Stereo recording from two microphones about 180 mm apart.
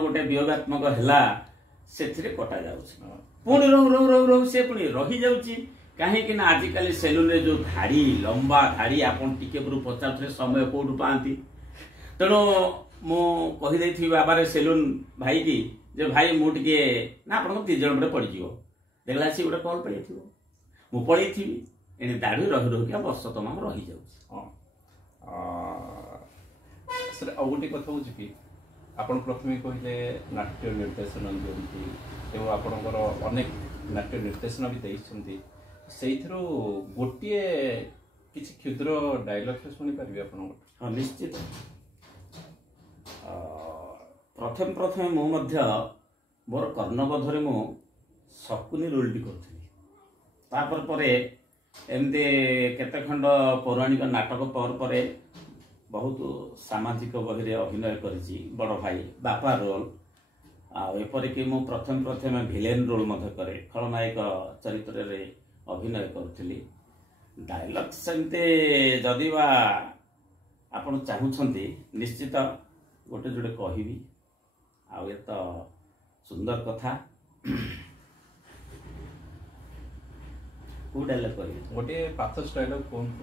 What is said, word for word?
गोटे वियोगात्मक हैला सेथिरे कटा जाउछि पुणी रहू रहू रहू रहू से पुणी रही जाउछि काहे कि ना आजिकल सेलून रे जो धाड़ी लंबा धाड़ी आपन टिके पुरु पचास समय कोठु पांती तेणु मु कहि दैथि बाबारे सेलून भाई की जे भाई मु टिके ना आपन तीन जन पड़े पड़ जिवो देखला सी गोटे कॉल पड़िथिबो मु पड़िथिबी एने दाढ़ी रही रही के वर्ष तमाम रही जाउछि हां सर आ गोटे कथा होछि कि आपन प्रथमे कहिले नाट्य निर्देशन दियंती एवं आपनकर अनेक नाट्य निर्देशन भी दैछंती सेइथरो गोटिए किछि क्षुद्र डायलॉग सुनि परबी आपन हां निश्चित प्रथम प्रथम मु मध्य मोर कर्णबधरे मु शकुनी रोल टी करथि तापर परे एमते केते खंड पौराणिक नाटक पर परे बहुत सामाजिक बहिरे अभिनय करिछि बड़ भाई बापा रोल आ एपर कि मु प्रथम प्रथम विलेन रोल मध्य करे खलनायक चरित्र रे अभिनय करथिली डायलॉग सेमते जदिवा आपण चाहुछंती निश्चित गोटे जोड़े कहबी आ ये तो सुंदर कथा को डायलॉग कहबी गोटे पाथस डायलॉग कोन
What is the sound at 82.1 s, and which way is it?
Speech, 15° left (ahead or behind).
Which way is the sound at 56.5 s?
15° right (ahead or behind).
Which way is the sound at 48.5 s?
15° right (ahead or behind).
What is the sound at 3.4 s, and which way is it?
Speech, 15° right (ahead or behind).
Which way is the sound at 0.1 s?
15° right (ahead or behind).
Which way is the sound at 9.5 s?
10° right (ahead or behind).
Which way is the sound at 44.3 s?
15° right (ahead or behind).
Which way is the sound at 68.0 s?
15° right (ahead or behind).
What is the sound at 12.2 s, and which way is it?
Speech, 10° right (ahead or behind).